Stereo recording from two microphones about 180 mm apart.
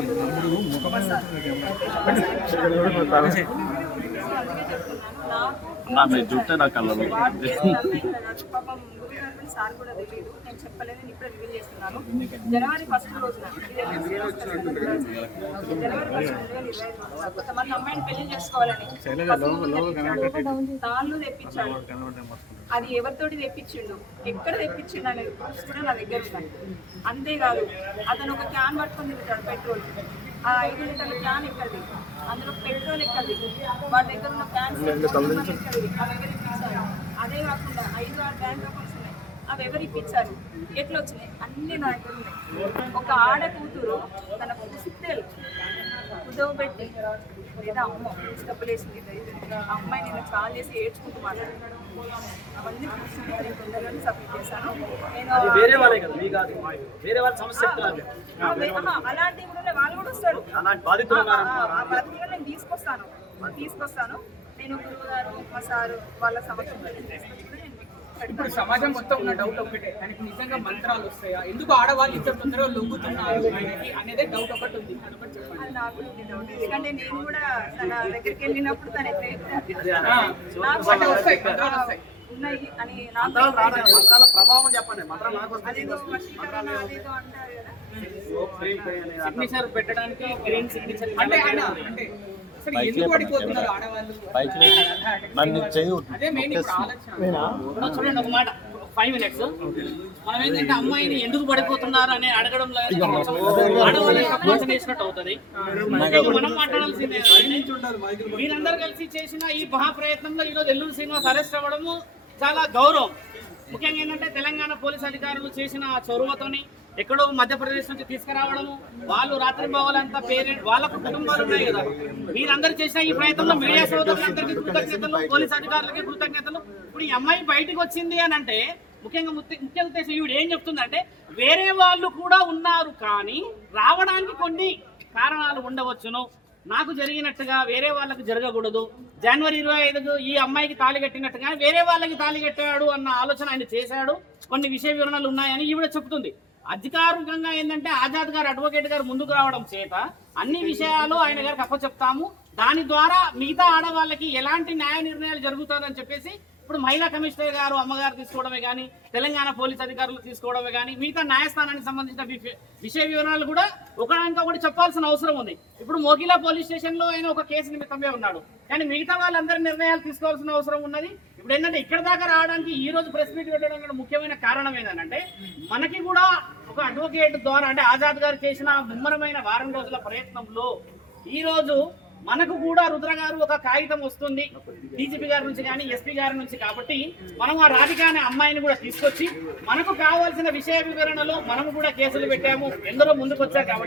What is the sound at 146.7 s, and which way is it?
A woman's voice, centre (ahead or behind).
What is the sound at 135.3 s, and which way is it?
A woman's voice, centre (ahead or behind).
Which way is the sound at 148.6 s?
20° left (ahead or behind).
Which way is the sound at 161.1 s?
20° left (ahead or behind).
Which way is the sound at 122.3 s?
10° left (ahead or behind).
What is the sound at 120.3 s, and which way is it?
Speech, 5° left (ahead or behind).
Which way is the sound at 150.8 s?
10° left (ahead or behind).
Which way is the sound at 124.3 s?
45° left (ahead or behind).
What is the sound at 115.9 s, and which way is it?
A man's voice, 5° right (ahead or behind).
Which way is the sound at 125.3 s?
10° left (ahead or behind).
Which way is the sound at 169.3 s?
10° left (ahead or behind).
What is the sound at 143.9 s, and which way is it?
A man's voice, 15° left (ahead or behind).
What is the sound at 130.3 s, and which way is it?
A man's voice, 10° left (ahead or behind).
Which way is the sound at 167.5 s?
25° left (ahead or behind).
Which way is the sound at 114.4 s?
5° right (ahead or behind).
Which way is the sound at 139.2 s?
Centre (ahead or behind).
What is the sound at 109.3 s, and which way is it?
A man's voice, 20° right (ahead or behind).